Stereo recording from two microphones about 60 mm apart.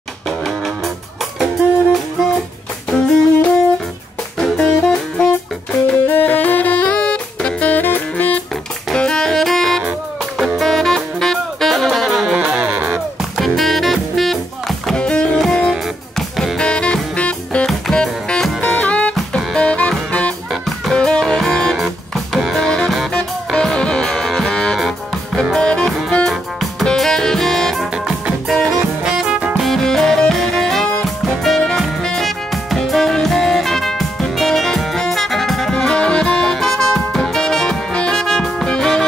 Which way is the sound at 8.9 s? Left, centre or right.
Centre.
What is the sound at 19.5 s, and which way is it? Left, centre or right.
Music, centre.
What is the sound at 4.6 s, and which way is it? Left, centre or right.
Music, centre.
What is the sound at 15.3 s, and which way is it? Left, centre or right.
Music, centre.